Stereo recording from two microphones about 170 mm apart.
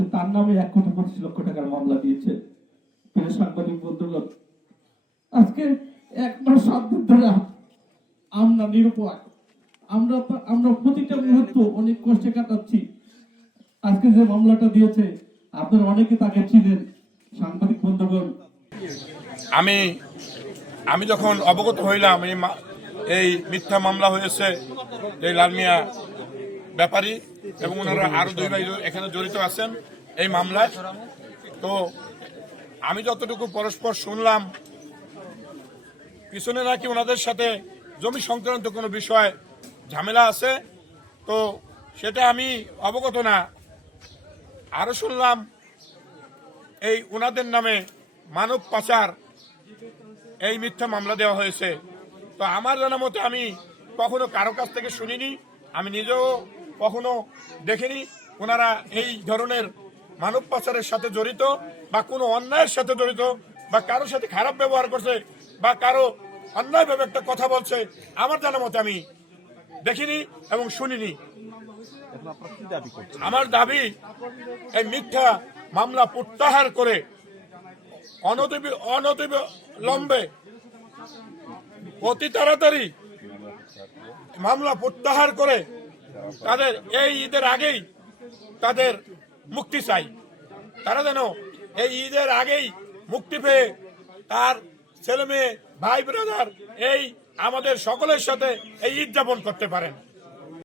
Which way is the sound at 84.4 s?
40° right (ahead or behind).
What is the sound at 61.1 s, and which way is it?
A man's voice, 35° right (ahead or behind).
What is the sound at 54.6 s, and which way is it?
A man's voice, 5° right (ahead or behind).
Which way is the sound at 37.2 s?
5° right (ahead or behind).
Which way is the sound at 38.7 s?
5° right (ahead or behind).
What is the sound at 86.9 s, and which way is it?
A man's voice, 30° right (ahead or behind).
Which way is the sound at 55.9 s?
30° right (ahead or behind).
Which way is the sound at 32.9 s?
30° right (ahead or behind).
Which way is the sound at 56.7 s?
40° right (ahead or behind).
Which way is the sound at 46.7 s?
30° right (ahead or behind).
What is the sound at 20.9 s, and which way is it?
A man's voice, 10° right (ahead or behind).